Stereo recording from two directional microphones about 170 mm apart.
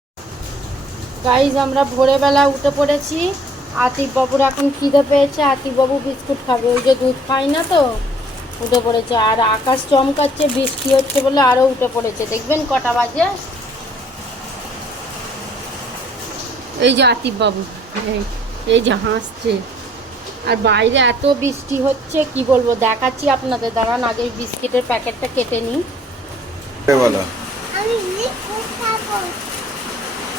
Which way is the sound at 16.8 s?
85° right.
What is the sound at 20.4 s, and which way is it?
A woman's voice, 85° right.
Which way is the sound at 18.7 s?
90° right.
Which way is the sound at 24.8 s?
10° left (ahead or behind).